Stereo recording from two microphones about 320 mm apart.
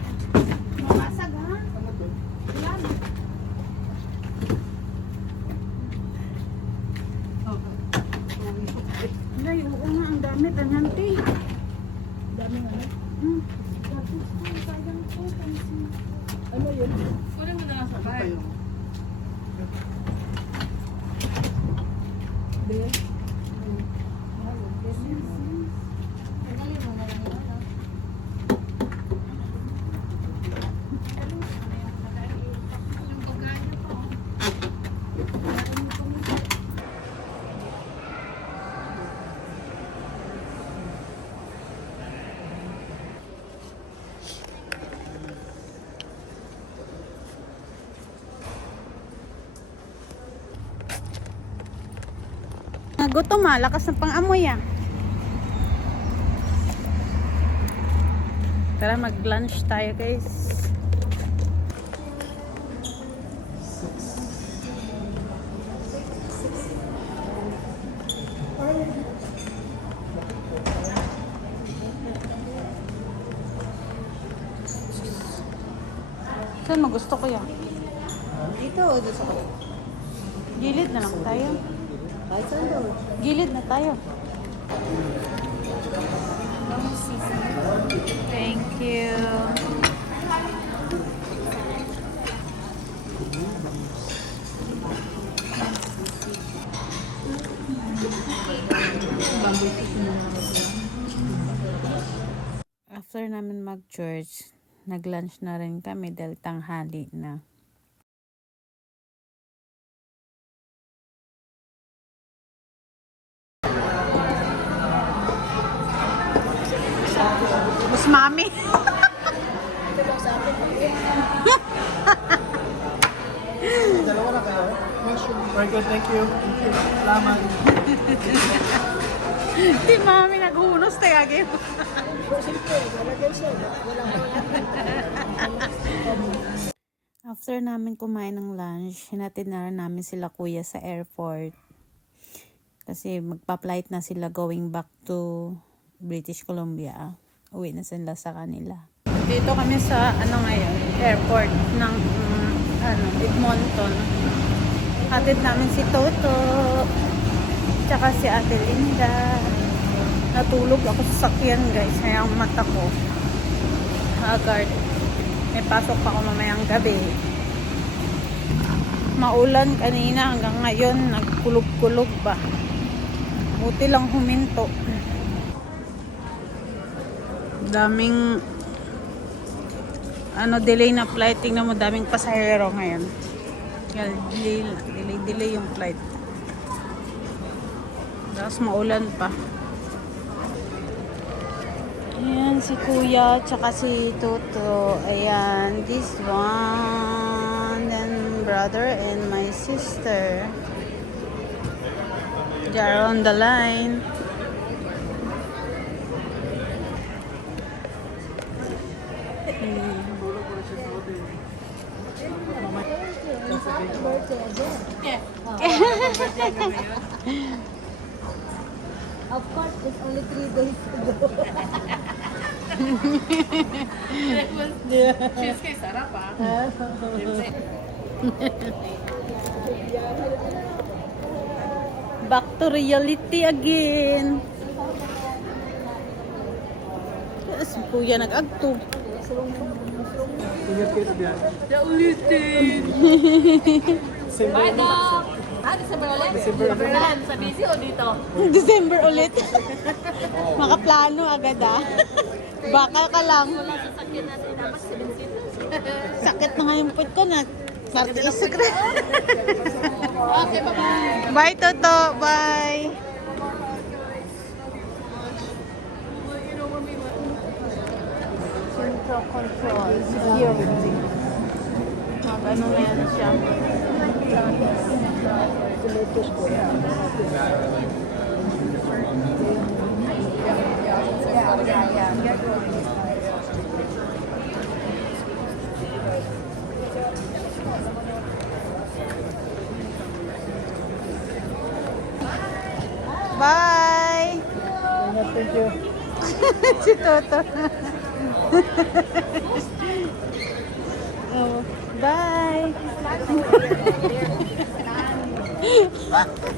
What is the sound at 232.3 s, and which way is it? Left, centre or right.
A woman's voice, centre.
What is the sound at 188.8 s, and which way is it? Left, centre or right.
Speech, centre.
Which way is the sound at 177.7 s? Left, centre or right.
Centre.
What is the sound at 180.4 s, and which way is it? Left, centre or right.
Speech, centre.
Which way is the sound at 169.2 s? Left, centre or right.
Centre.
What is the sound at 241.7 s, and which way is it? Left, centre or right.
A man's voice, right.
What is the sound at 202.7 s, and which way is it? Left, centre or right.
A woman's voice, centre.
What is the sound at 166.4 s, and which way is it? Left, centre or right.
Speech, centre.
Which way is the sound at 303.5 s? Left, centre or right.
Centre.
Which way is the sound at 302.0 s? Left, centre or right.
Centre.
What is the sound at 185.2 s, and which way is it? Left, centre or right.
Speech, centre.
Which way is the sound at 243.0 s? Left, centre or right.
Centre.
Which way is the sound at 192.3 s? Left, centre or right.
Centre.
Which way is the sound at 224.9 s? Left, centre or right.
Centre.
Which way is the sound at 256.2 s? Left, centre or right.
Left.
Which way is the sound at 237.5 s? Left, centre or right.
Centre.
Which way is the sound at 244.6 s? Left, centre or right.
Centre.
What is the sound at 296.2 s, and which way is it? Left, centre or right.
Speech, centre.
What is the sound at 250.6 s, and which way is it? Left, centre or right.
Speech, centre.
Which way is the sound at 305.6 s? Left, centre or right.
Centre.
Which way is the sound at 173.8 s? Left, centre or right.
Centre.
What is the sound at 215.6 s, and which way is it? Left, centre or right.
A woman's voice, centre.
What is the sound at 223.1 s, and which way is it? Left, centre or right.
A woman's voice, centre.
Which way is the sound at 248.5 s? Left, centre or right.
Centre.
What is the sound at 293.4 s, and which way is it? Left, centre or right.
Child singing, centre.